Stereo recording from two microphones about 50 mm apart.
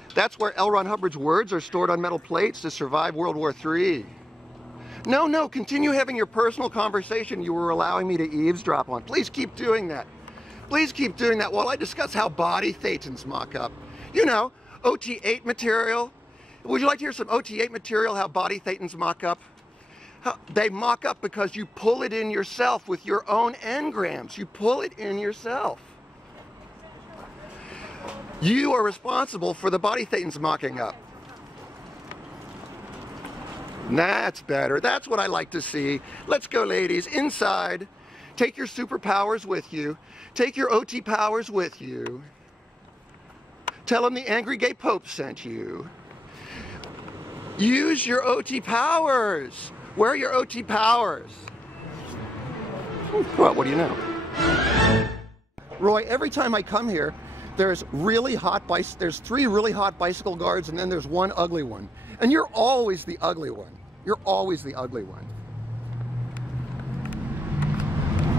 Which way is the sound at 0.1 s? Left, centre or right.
Centre.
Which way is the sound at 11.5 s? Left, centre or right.
Centre.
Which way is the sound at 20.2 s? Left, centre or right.
Centre.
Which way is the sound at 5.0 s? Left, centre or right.
Centre.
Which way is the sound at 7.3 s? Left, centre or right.
Centre.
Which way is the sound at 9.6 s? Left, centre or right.
Centre.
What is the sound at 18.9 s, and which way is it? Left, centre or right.
Speech, left.